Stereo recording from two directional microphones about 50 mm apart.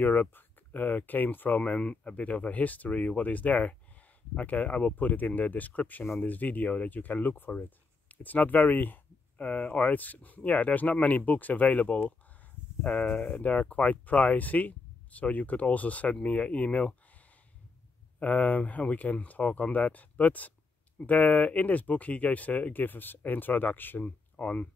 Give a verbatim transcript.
Europe uh, came from and a bit of a history, what is there. Okay, I will put it in the description on this video that you can look for it. It's not very, uh, or it's, yeah, there's not many books available. Uh, they're quite pricey, so you could also send me an email um, and we can talk on that. But the in this book he gives a, gives an introduction on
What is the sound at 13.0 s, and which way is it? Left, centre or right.
Speech, left.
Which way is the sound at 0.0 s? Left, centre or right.
Left.